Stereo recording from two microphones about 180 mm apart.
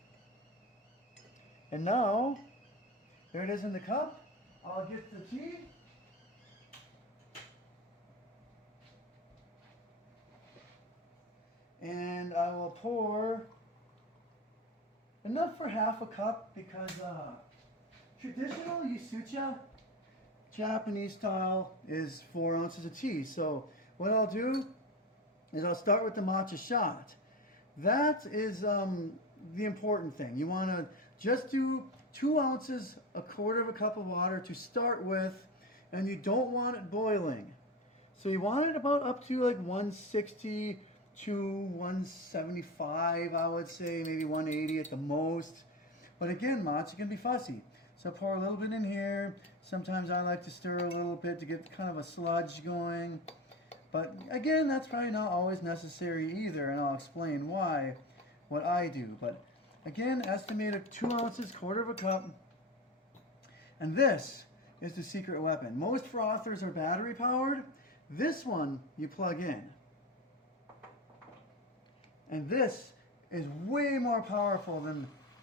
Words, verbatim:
And now, there it is in the cup. I'll get the tea. And I will pour enough for half a cup because uh, traditional Yisucha, Japanese style, is four ounces of tea. So what I'll do is I'll start with the matcha shot. That is um, the important thing. You want to just do two ounces, a quarter of a cup of water to start with, and you don't want it boiling. So you want it about up to like one sixty to one seventy-five, I would say, maybe one eighty at the most. But again, matcha can be fussy. So pour a little bit in here. Sometimes I like to stir a little bit to get kind of a sludge going. But again, that's probably not always necessary either, and I'll explain why, what I do. But again, estimate two ounces, quarter of a cup. And this is the secret weapon. Most frothers are battery powered. This one you plug in. And this is way more powerful than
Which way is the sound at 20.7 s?
55° left (ahead or behind).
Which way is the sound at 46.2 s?
60° left (ahead or behind).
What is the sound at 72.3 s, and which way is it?
Speech, 50° left (ahead or behind).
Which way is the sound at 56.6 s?
70° left (ahead or behind).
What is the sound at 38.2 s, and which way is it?
Speech, 35° left (ahead or behind).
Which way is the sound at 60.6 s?
40° left (ahead or behind).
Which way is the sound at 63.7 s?
60° left (ahead or behind).